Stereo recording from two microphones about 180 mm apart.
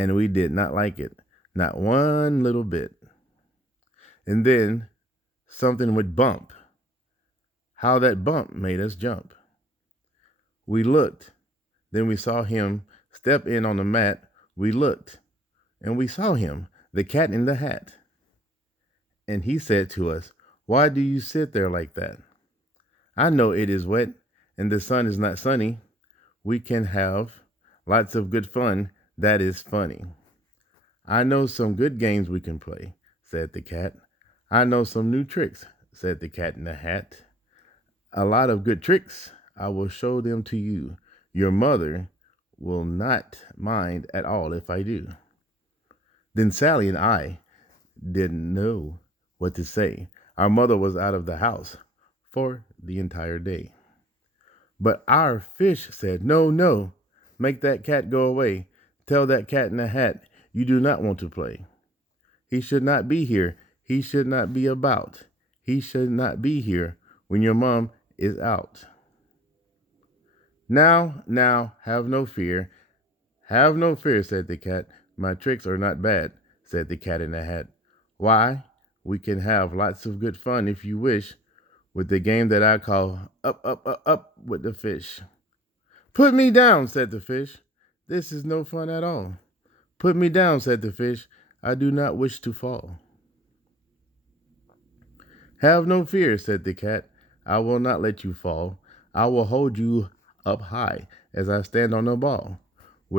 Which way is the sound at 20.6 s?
40° left (ahead or behind).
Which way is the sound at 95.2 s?
40° left (ahead or behind).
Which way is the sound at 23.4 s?
40° left (ahead or behind).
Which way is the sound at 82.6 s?
40° left (ahead or behind).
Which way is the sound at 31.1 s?
40° left (ahead or behind).